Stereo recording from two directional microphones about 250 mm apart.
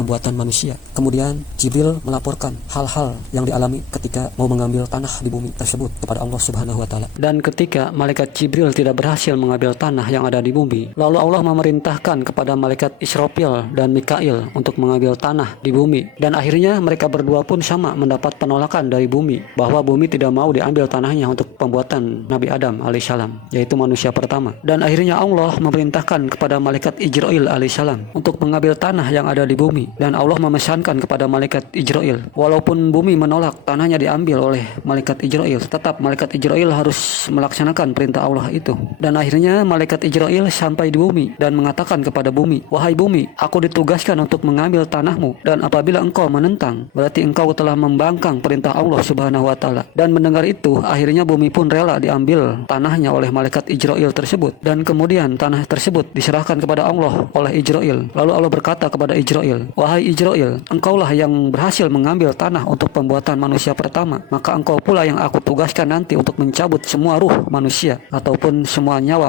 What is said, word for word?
buatan manusia. Kemudian Jibril melaporkan hal-hal yang dialami ketika mau mengambil tanah di bumi tersebut kepada Allah Subhanahu wa taala. Dan ketika malaikat Jibril tidak berhasil mengambil tanah yang ada di bumi, lalu Allah memerintahkan kepada malaikat Israfil dan Mikail untuk mengambil tanah di bumi. Dan akhirnya mereka berdua pun sama mendapat penolakan dari bumi, bahwa bumi tidak mau diambil tanahnya untuk pembuatan Nabi Adam alaihissalam, yaitu manusia pertama. Dan akhirnya Allah memerintahkan kepada malaikat Ijrail alaihissalam untuk mengambil tanah yang ada di bumi. Dan Allah memesankan kepada malaikat Ijrail, walaupun bumi menolak tanahnya diambil oleh malaikat Ijrail, tetap malaikat Ijrail harus melaksanakan perintah Allah itu. Dan akhirnya malaikat Ijrail sampai di bumi dan mengatakan kepada bumi, "Wahai bumi, aku ditugaskan untuk mengambil tanahmu, dan apabila engkau menentang, berarti engkau telah membangkang perintah Allah Subhanahu wa taala." Dan mendengar itu, akhirnya bumi pun rela diambil tanahnya oleh malaikat Ijrail tersebut. Dan kemudian tanah tersebut diserahkan kepada Allah oleh Ijrail. Lalu Allah berkata kepada Ijrail, "Wahai Ijrail, engkaulah yang berhasil mengambil tanah untuk pembuatan manusia pertama, maka engkau pula yang aku tugaskan nanti untuk mencabut semua ruh manusia ataupun semua nyawa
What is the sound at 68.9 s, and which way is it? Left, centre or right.
A man's voice, left.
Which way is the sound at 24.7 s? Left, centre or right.
Left.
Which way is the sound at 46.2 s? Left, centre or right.
Left.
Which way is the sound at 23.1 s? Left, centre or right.
Left.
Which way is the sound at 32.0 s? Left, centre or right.
Left.